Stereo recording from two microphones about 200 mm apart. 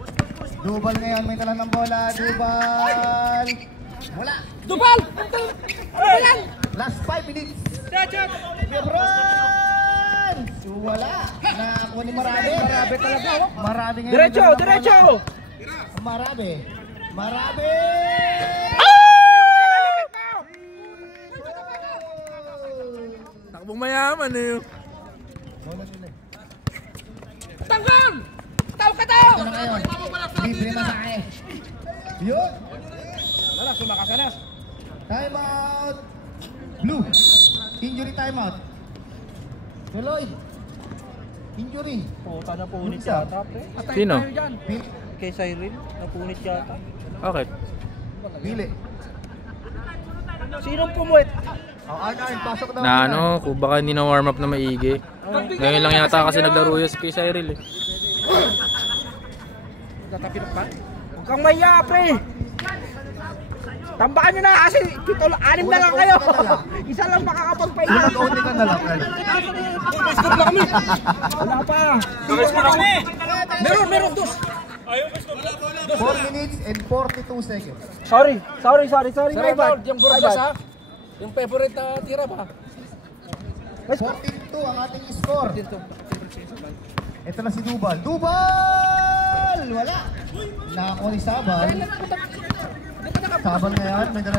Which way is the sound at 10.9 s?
35° right (ahead or behind).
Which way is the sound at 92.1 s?
50° left (ahead or behind).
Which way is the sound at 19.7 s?
65° left (ahead or behind).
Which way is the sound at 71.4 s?
60° left (ahead or behind).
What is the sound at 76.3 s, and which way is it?
Speech, centre (ahead or behind).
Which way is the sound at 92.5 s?
10° right (ahead or behind).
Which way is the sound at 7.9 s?
50° right (ahead or behind).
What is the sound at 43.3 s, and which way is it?
Speech, 55° left (ahead or behind).